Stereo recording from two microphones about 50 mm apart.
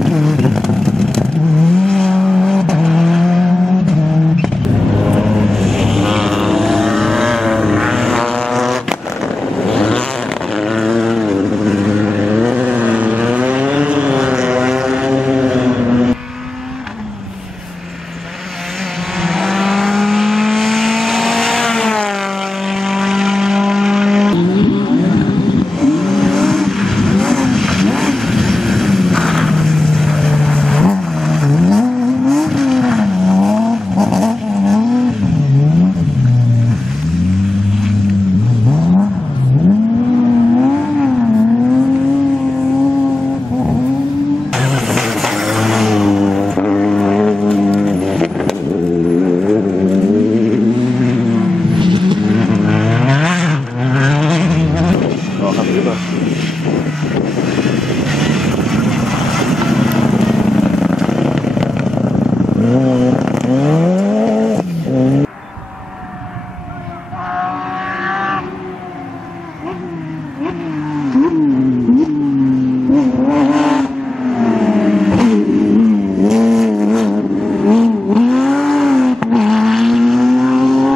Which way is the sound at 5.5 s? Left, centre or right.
Centre.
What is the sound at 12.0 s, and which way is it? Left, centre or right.
Vehicle, centre.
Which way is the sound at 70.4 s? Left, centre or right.
Centre.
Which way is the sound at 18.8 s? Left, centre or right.
Centre.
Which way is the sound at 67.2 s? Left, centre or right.
Centre.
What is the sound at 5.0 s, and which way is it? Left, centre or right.
Vehicle, centre.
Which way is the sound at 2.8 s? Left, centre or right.
Centre.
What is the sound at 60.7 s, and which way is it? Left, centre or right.
Vehicle, centre.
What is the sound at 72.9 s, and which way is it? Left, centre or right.
Vehicle, centre.